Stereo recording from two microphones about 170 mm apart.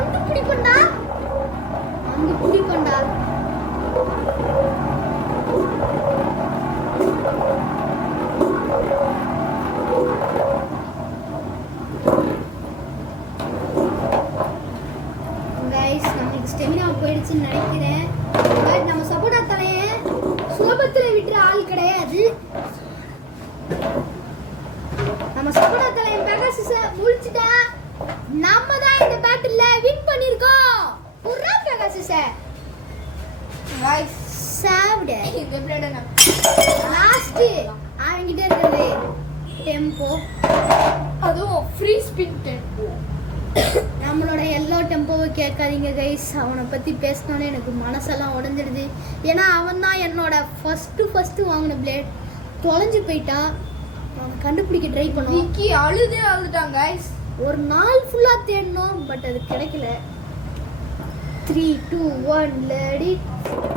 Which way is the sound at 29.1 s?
65° right (ahead or behind).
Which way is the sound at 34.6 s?
70° right (ahead or behind).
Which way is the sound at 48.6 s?
75° right (ahead or behind).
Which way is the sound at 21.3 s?
70° right (ahead or behind).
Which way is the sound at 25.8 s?
75° right (ahead or behind).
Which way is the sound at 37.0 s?
65° right (ahead or behind).